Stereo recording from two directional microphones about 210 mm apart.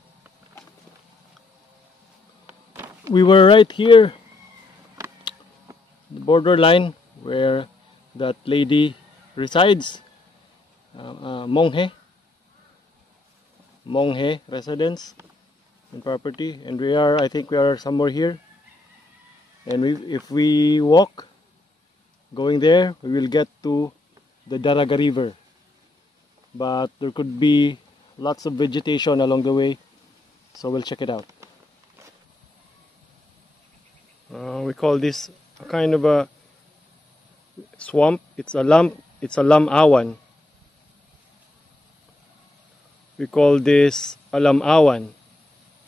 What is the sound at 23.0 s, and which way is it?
Speech, 20° left (ahead or behind).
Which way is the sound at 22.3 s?
20° left (ahead or behind).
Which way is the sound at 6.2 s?
25° left (ahead or behind).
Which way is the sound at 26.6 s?
20° left (ahead or behind).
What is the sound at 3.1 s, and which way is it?
Speech, 25° left (ahead or behind).